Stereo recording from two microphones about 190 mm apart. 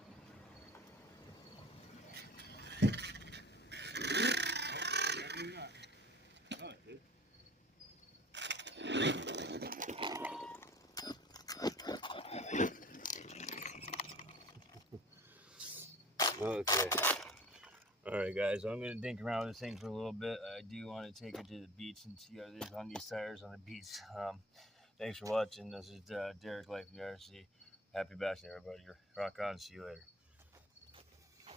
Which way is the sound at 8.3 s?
65° right (ahead or behind).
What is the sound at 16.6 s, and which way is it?
Speech, 15° left (ahead or behind).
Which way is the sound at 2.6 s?
65° right (ahead or behind).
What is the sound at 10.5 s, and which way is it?
Dog, 15° left (ahead or behind).